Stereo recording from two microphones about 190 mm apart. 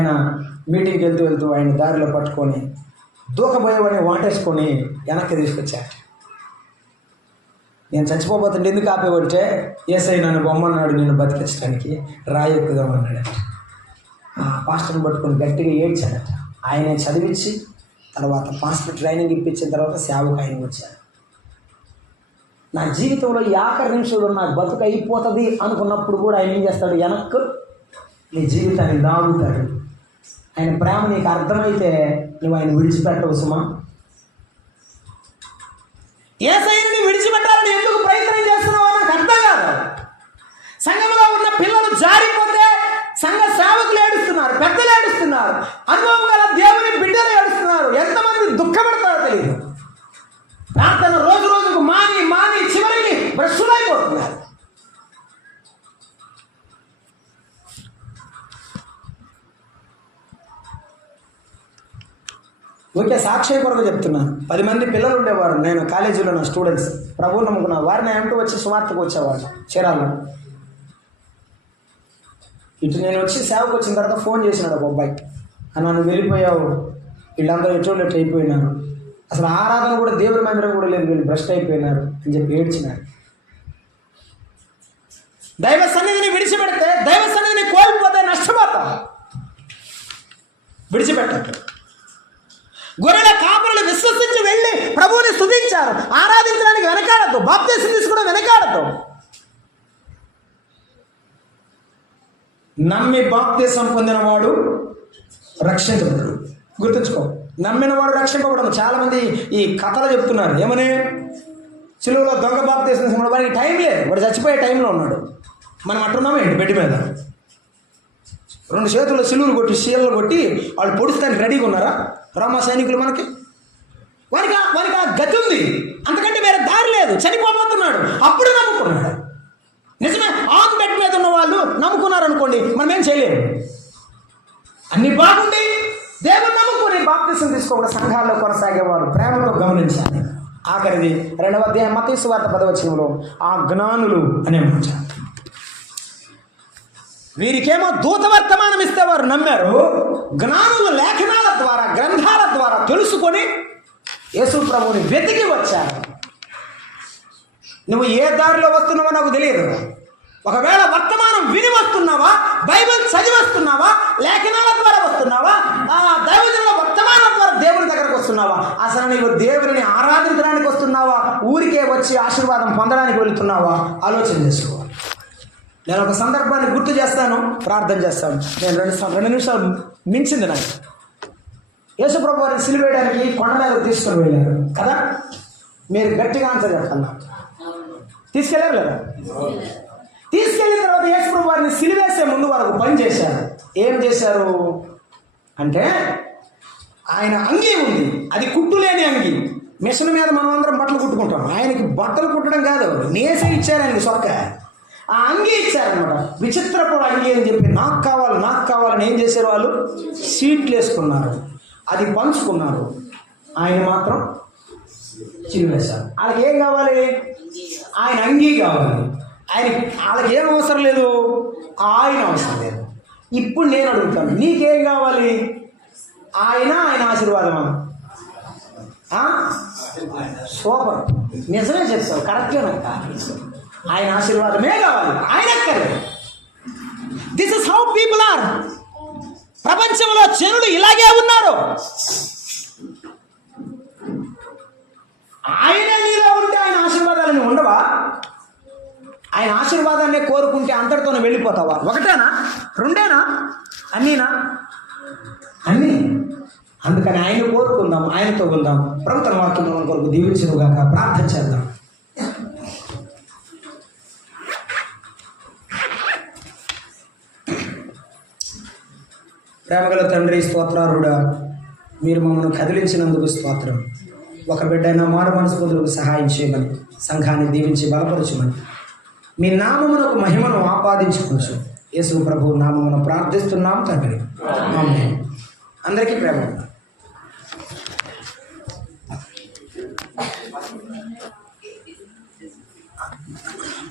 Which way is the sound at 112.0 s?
35° right (ahead or behind).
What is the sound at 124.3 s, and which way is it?
A man's voice, 35° right (ahead or behind).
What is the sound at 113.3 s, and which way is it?
A man's voice, 30° right (ahead or behind).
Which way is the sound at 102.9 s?
30° right (ahead or behind).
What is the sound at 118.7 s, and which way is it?
A man's voice, 35° right (ahead or behind).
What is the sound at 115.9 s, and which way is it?
A man's voice, 35° right (ahead or behind).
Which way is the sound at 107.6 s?
30° right (ahead or behind).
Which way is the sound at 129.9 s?
40° right (ahead or behind).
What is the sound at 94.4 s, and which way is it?
A man's voice, 20° right (ahead or behind).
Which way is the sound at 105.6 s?
35° right (ahead or behind).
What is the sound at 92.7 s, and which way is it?
A man's voice, 35° right (ahead or behind).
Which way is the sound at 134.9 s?
35° right (ahead or behind).